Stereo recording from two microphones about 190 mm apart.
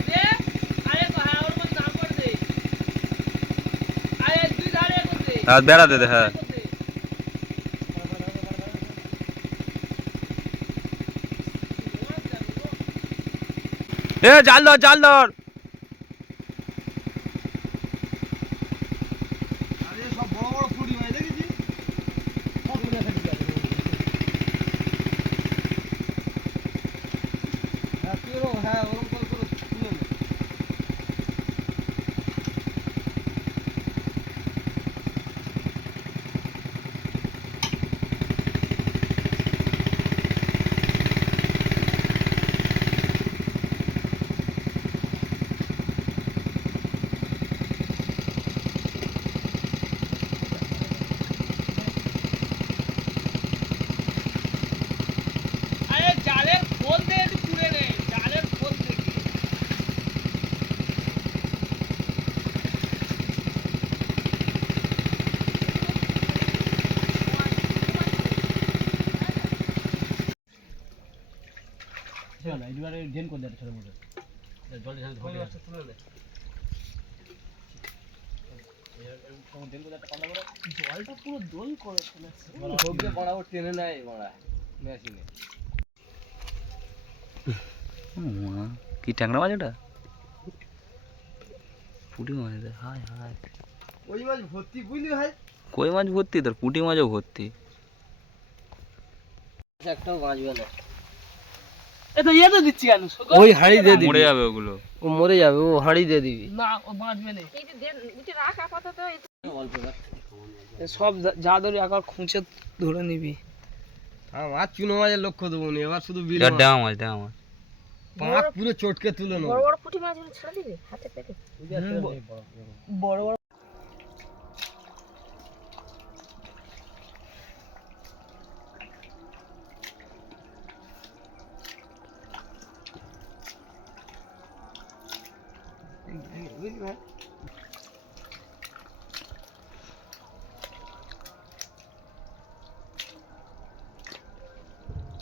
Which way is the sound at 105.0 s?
30° right (ahead or behind).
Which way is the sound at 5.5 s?
10° right (ahead or behind).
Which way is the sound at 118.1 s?
55° right (ahead or behind).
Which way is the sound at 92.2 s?
5° right (ahead or behind).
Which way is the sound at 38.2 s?
70° right (ahead or behind).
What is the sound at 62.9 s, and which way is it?
Vehicle, 60° right (ahead or behind).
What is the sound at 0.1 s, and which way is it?
Vehicle, 70° right (ahead or behind).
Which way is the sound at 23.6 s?
70° right (ahead or behind).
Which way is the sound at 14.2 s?
10° right (ahead or behind).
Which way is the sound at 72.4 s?
40° right (ahead or behind).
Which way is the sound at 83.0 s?
30° right (ahead or behind).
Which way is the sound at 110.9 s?
50° right (ahead or behind).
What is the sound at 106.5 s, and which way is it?
Speech, 30° left (ahead or behind).